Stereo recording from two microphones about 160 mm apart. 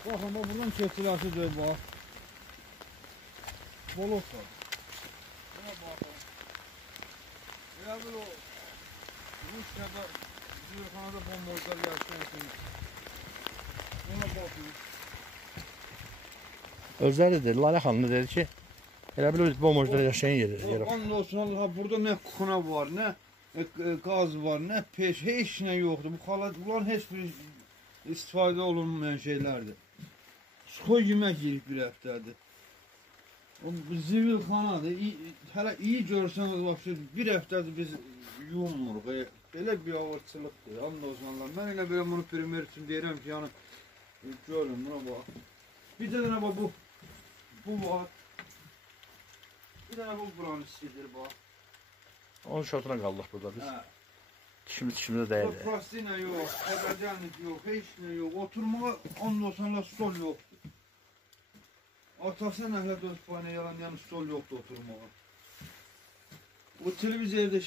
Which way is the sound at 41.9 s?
20° right (ahead or behind).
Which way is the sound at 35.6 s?
40° right (ahead or behind).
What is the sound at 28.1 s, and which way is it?
Speech, 50° right (ahead or behind).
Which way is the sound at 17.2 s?
50° right (ahead or behind).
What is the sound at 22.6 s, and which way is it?
Speech, 20° right (ahead or behind).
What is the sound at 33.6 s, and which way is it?
Speech, 90° right.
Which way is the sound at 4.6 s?
40° left (ahead or behind).